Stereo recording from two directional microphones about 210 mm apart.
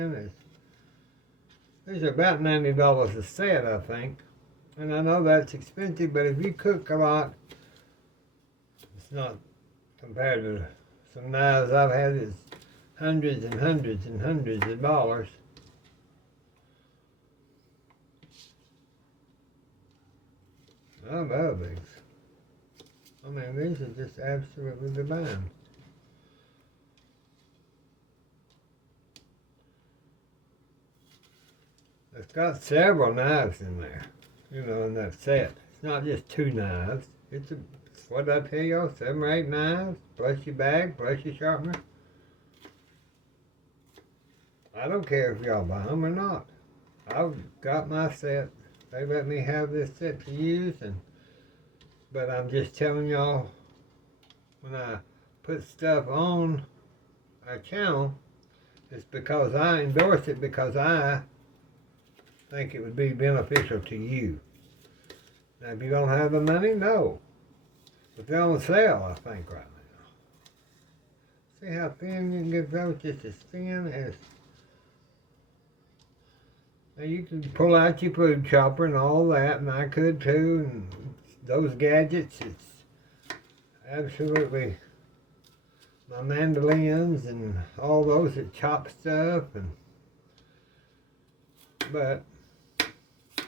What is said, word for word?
It's about ninety dollars a set, I think. And I know that's expensive, but if you cook a lot, it's not compared to some knives I've had. It's hundreds and hundreds and hundreds of dollars. I love these. I mean, these are just absolutely divine. It's got several knives in there, you know, in that set. It's not just two knives. It's, a, it's what did I tell y'all? Seven or eight knives, plus your bag, plus your sharpener. I don't care if y'all buy them or not. I've got my set. They let me have this set to use, and but I'm just telling y'all, when I put stuff on our channel, it's because I endorse it, because I think it would be beneficial to you. Now, if you don't have the money, no. But they're on sale, I think, right now. See how thin you can get those, just as thin as... Now, you can pull out your food chopper and all that, and I could too, and those gadgets, it's absolutely... My mandolins and all those that chop stuff, and... But...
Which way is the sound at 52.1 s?
50° right (ahead or behind).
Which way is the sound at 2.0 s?
40° right (ahead or behind).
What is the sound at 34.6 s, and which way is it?
Speech, 45° right (ahead or behind).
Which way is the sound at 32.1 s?
50° right (ahead or behind).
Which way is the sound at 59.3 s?
40° right (ahead or behind).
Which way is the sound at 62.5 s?
45° right (ahead or behind).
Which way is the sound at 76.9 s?
45° right (ahead or behind).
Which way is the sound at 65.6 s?
40° right (ahead or behind).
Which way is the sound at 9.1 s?
45° right (ahead or behind).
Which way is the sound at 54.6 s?
50° right (ahead or behind).